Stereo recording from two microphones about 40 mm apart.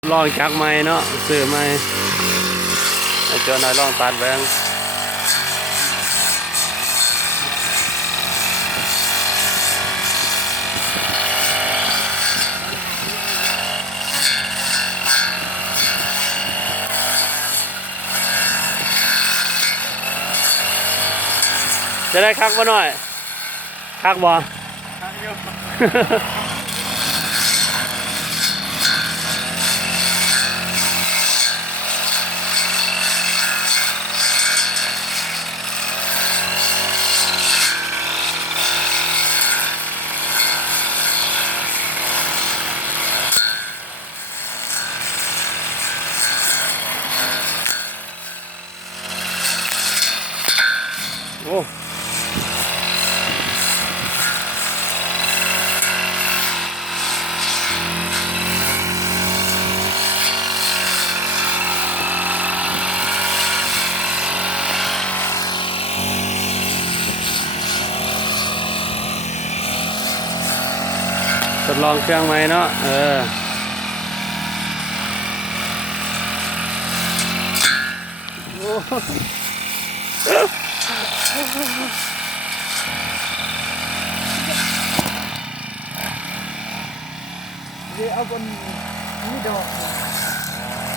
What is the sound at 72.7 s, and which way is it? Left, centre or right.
Speech, left.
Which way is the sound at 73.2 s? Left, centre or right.
Left.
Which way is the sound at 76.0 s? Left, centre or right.
Right.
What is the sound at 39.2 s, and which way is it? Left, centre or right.
Sawing, left.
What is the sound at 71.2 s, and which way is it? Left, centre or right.
Speech, left.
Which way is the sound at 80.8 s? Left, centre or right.
Centre.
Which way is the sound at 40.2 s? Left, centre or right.
Left.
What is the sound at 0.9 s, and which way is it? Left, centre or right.
Speech, centre.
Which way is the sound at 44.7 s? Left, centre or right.
Left.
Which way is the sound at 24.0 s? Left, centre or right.
Right.